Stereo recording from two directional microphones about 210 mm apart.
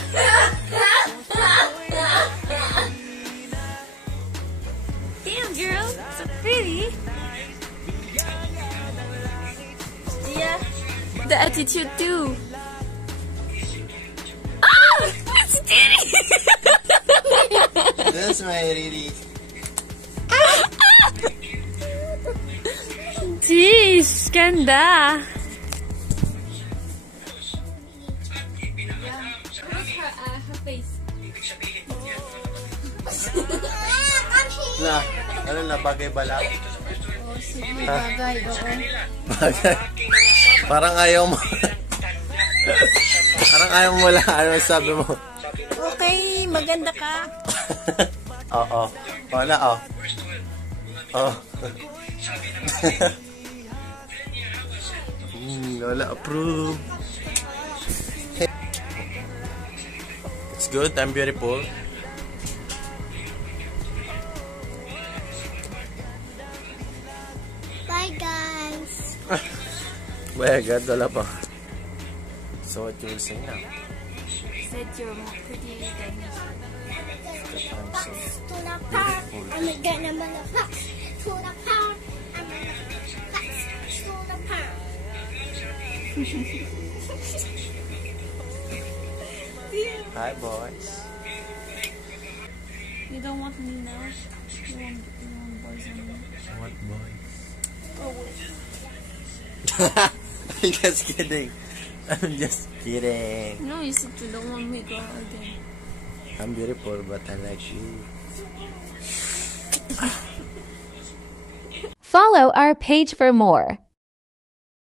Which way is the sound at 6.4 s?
10° left (ahead or behind).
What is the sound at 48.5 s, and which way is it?
Speech, 5° left (ahead or behind).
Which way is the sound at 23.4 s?
5° left (ahead or behind).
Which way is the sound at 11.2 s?
15° left (ahead or behind).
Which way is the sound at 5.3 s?
5° right (ahead or behind).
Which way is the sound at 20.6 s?
30° left (ahead or behind).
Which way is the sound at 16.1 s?
30° left (ahead or behind).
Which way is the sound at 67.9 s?
5° right (ahead or behind).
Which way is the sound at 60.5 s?
5° left (ahead or behind).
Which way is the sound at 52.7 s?
20° left (ahead or behind).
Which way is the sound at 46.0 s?
10° left (ahead or behind).